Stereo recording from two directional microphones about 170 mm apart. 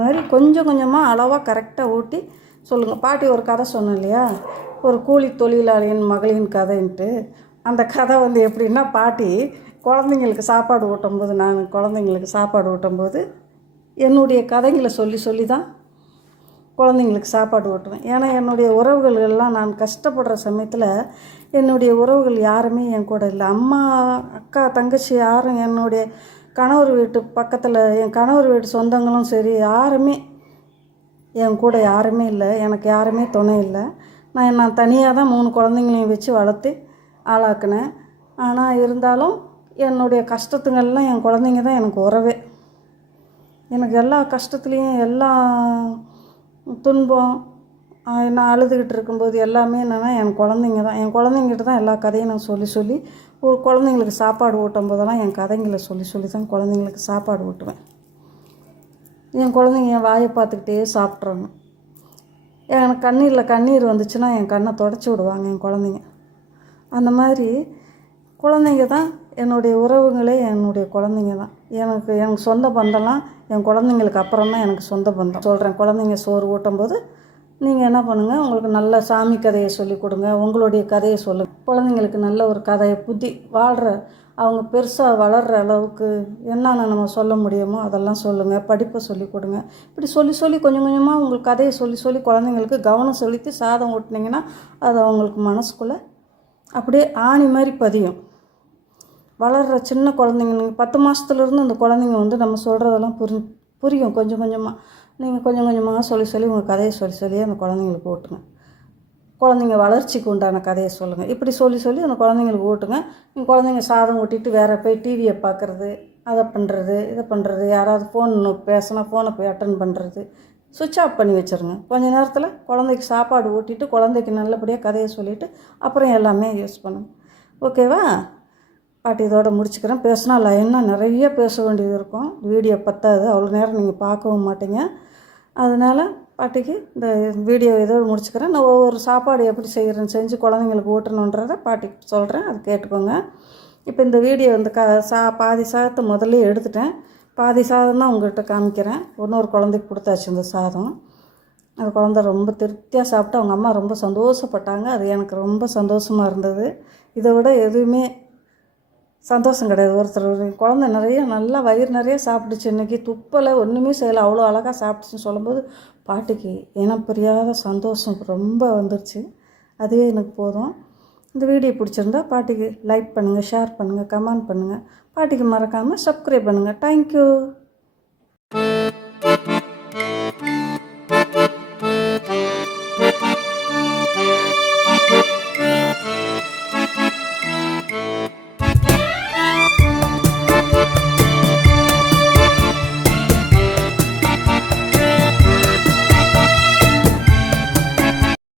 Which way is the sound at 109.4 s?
30° right (ahead or behind).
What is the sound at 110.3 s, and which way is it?
A woman's voice, 30° right (ahead or behind).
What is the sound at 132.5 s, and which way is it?
A woman's voice, 35° right (ahead or behind).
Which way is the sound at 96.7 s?
30° right (ahead or behind).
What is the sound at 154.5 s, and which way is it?
A woman's voice, 30° right (ahead or behind).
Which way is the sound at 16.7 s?
35° right (ahead or behind).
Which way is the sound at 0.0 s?
35° right (ahead or behind).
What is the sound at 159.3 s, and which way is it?
A woman's voice, 35° right (ahead or behind).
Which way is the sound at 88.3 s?
35° right (ahead or behind).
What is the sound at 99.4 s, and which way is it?
A woman's voice, 35° right (ahead or behind).